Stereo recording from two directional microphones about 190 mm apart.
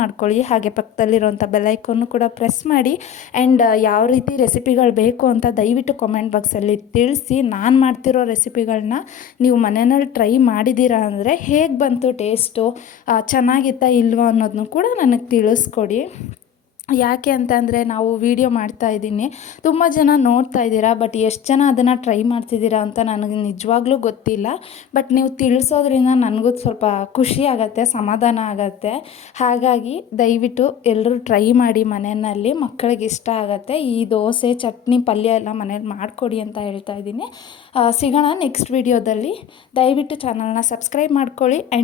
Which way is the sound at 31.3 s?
45° left (ahead or behind).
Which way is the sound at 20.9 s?
35° left (ahead or behind).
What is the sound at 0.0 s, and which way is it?
A woman's voice, 35° left (ahead or behind).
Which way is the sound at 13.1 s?
45° left (ahead or behind).